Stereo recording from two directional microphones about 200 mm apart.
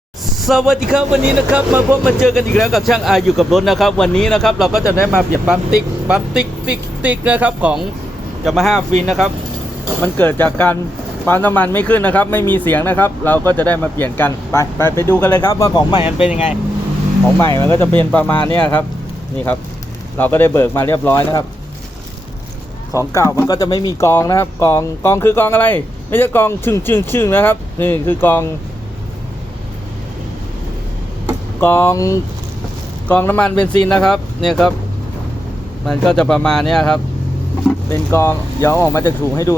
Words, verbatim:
สวัสดีครับวันนี้นะครับมาพบมาเจอกันอีกแล้วกับช่างอาอยู่กับรถนะครับวันนี้นะครับเราก็จะได้มาเปลี่ยนปั๊มติ๊กปั๊มติ๊กติ๊กติ๊กนะครับของยามาฮ่าฟินนะครับมันเกิดจากการปั๊มน้ำมันไม่ขึ้นนะครับไม่มีเสียงนะครับเราก็จะได้มาเปลี่ยนกันไปไปไปดูกันเลยครับว่าของใหม่มันเป็นยังไงของใหม่มันก็จะเป็นประมาณนี้ครับนี่ครับเราก็ได้เบิกมาเรียบร้อยนะครับของเก่ามันก็จะไม่มีกองนะครับกองกองคือกองอะไรไม่ใช่กองชึ่งชึ่งชึ่งนะครับนี่คือกองกองกองน้ำมันเบนซินนะครับเนี่ยครับมันก็จะประมาณนี้ครับเป็นกองเดี๋ยวออกมาจะถูให้ดู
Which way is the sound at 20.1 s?
10° left (ahead or behind).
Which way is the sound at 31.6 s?
10° left (ahead or behind).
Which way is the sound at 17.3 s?
15° left (ahead or behind).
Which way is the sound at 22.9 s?
15° left (ahead or behind).